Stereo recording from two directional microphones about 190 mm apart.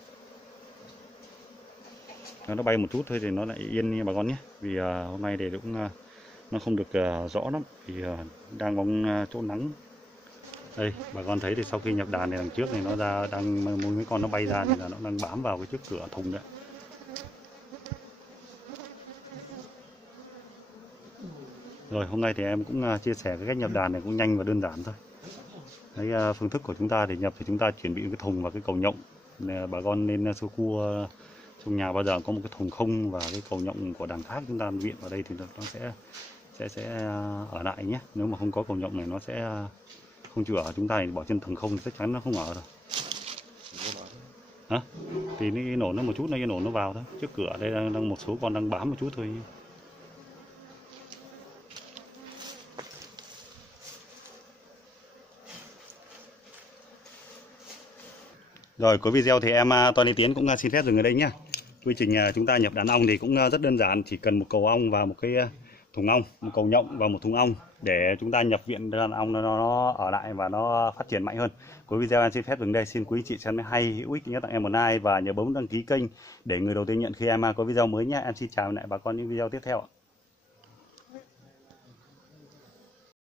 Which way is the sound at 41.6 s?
10° left (ahead or behind).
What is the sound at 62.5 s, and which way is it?
Speech, 55° left (ahead or behind).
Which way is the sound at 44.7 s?
Centre (ahead or behind).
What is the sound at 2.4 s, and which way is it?
Speech, 15° left (ahead or behind).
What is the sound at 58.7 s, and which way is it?
Speech, 20° left (ahead or behind).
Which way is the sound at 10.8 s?
5° left (ahead or behind).